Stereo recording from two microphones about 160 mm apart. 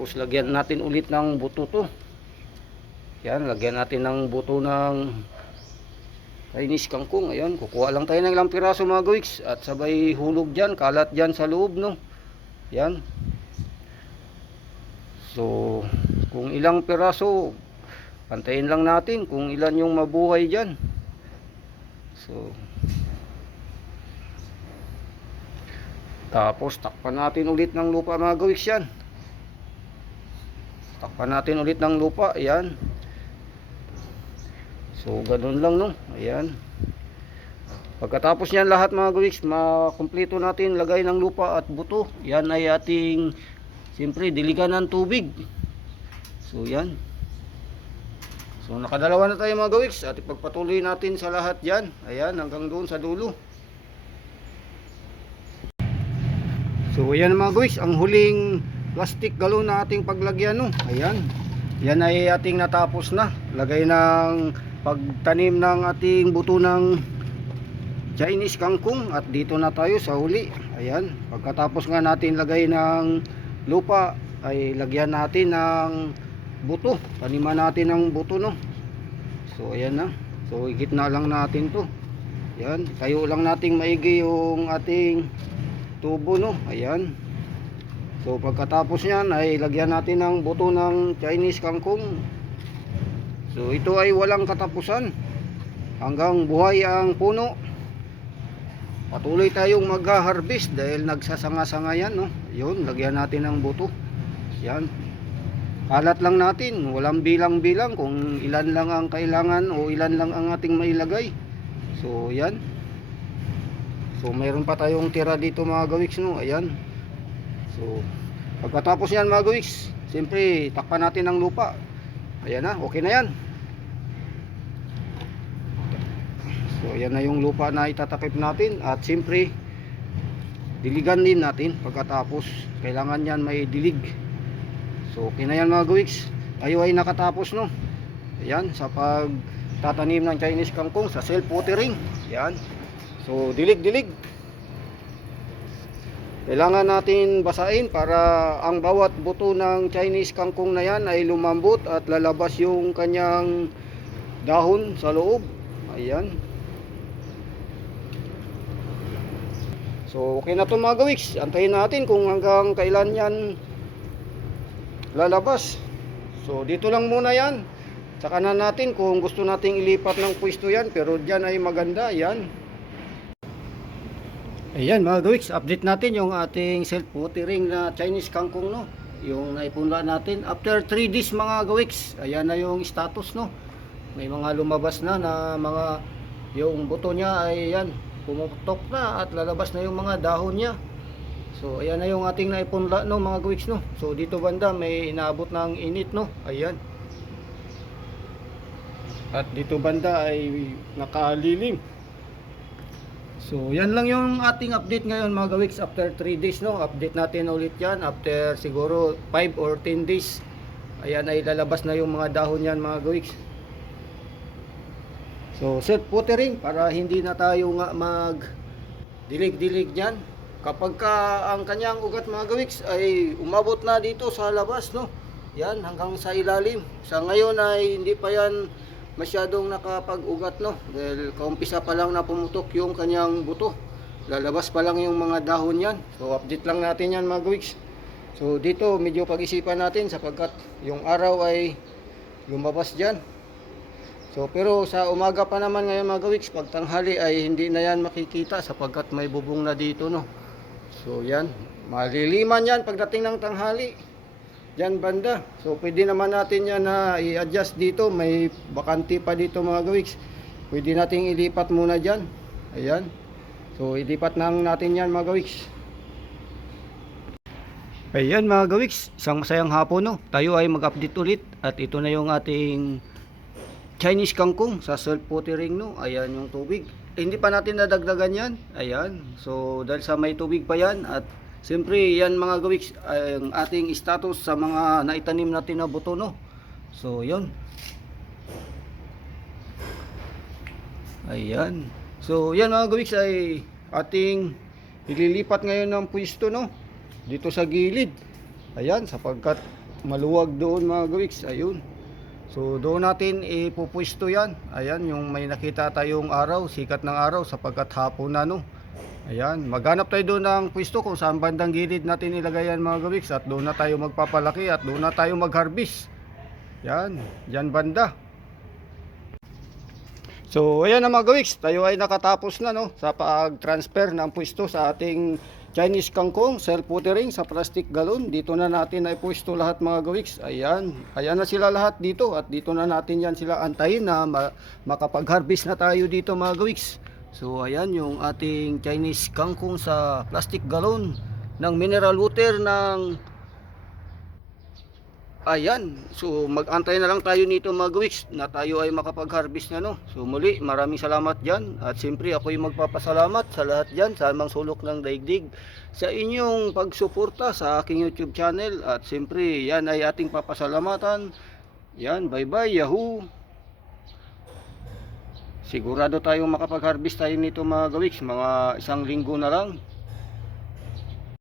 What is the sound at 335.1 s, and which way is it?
Speech, 15° right (ahead or behind).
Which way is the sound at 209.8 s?
10° right (ahead or behind).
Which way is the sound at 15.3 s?
Centre (ahead or behind).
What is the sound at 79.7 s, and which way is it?
Speech, 10° left (ahead or behind).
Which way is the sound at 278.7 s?
Centre (ahead or behind).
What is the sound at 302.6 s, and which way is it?
A man's voice, 15° right (ahead or behind).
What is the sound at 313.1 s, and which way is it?
A man's voice, 5° right (ahead or behind).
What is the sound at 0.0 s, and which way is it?
Speech, 5° left (ahead or behind).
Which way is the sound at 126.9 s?
5° left (ahead or behind).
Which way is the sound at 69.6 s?
10° left (ahead or behind).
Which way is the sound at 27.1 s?
25° left (ahead or behind).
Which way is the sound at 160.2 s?
5° right (ahead or behind).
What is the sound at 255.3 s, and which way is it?
Speech, 10° left (ahead or behind).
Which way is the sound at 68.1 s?
10° left (ahead or behind).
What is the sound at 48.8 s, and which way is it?
Speech, 5° right (ahead or behind).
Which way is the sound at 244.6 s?
5° left (ahead or behind).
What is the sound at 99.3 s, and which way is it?
Speech, 10° left (ahead or behind).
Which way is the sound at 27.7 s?
10° left (ahead or behind).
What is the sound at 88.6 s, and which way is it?
Speech, 10° left (ahead or behind).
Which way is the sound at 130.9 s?
5° left (ahead or behind).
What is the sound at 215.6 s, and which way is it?
A man's voice, 5° right (ahead or behind).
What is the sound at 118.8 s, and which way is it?
Speech, 5° right (ahead or behind).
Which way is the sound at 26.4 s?
10° left (ahead or behind).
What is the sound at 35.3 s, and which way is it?
Speech, centre (ahead or behind).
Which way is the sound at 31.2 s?
5° left (ahead or behind).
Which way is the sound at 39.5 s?
25° left (ahead or behind).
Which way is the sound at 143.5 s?
Centre (ahead or behind).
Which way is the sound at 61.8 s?
Centre (ahead or behind).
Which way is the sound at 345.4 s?
Centre (ahead or behind).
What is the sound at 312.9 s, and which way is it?
Speech, 25° right (ahead or behind).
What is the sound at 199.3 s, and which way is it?
Speech, 5° right (ahead or behind).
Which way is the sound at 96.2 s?
10° left (ahead or behind).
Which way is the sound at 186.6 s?
5° right (ahead or behind).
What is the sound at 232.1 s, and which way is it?
A man's voice, centre (ahead or behind).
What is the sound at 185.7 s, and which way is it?
Air conditioning, 5° right (ahead or behind).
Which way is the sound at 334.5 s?
25° right (ahead or behind).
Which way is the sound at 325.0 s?
10° right (ahead or behind).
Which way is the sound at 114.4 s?
5° right (ahead or behind).